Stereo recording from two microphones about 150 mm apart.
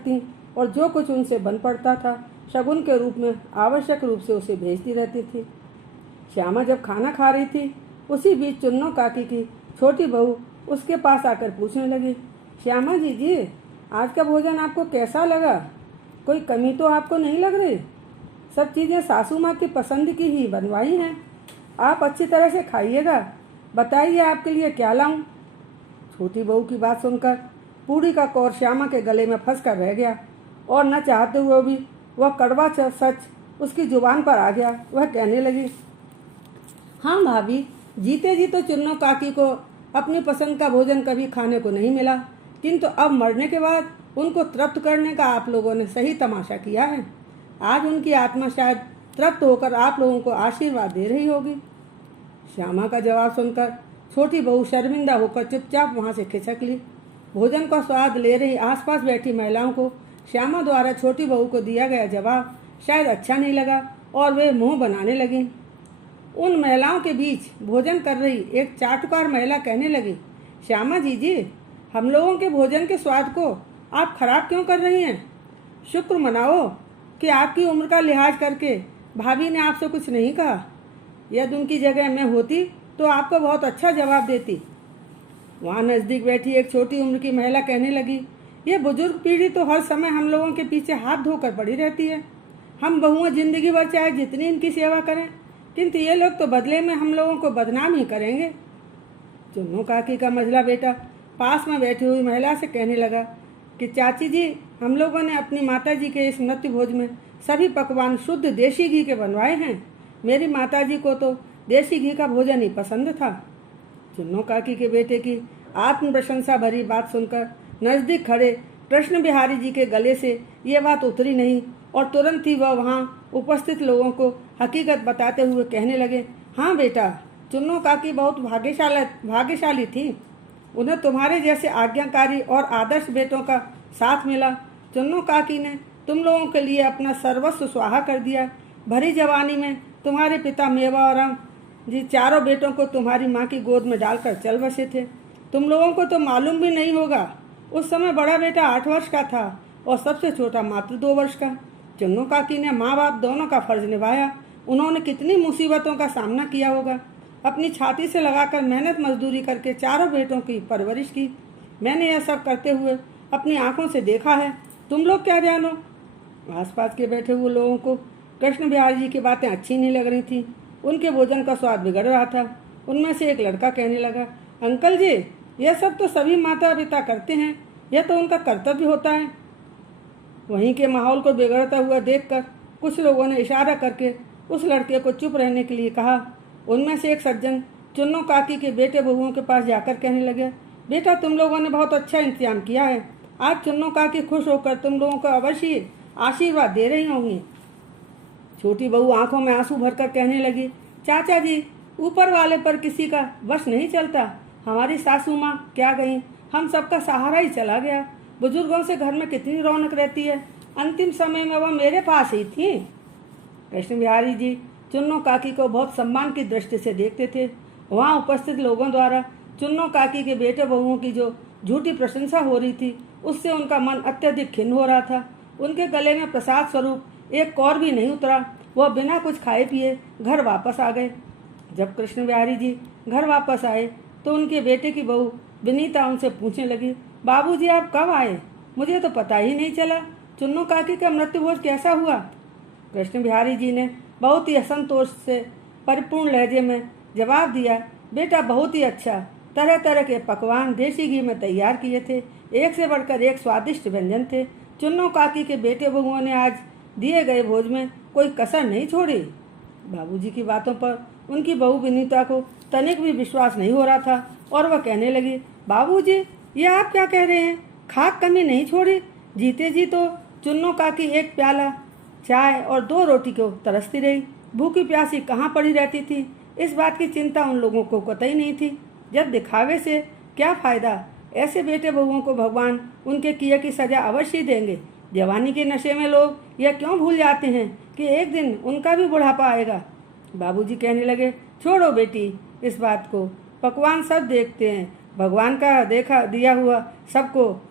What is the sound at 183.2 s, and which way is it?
A woman's voice, 45° right (ahead or behind).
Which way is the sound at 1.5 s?
40° right (ahead or behind).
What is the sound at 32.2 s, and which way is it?
A woman's voice, 40° right (ahead or behind).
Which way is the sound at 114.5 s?
50° right (ahead or behind).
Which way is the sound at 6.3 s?
40° right (ahead or behind).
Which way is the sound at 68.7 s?
45° right (ahead or behind).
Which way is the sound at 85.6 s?
45° right (ahead or behind).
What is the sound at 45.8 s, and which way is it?
A woman's voice, 45° right (ahead or behind).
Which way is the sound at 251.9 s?
45° right (ahead or behind).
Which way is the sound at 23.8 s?
40° right (ahead or behind).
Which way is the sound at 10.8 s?
40° right (ahead or behind).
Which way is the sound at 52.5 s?
45° right (ahead or behind).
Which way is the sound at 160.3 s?
45° right (ahead or behind).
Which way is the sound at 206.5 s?
45° right (ahead or behind).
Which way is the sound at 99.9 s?
45° right (ahead or behind).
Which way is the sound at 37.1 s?
40° right (ahead or behind).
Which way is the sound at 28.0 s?
40° right (ahead or behind).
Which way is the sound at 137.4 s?
50° right (ahead or behind).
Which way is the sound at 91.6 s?
45° right (ahead or behind).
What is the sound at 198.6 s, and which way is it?
A woman's voice, 45° right (ahead or behind).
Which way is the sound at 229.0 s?
45° right (ahead or behind).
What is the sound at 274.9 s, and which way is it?
A woman's voice, 50° right (ahead or behind).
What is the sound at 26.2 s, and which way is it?
Speech, 50° right (ahead or behind).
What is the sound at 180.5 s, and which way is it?
A woman's voice, 45° right (ahead or behind).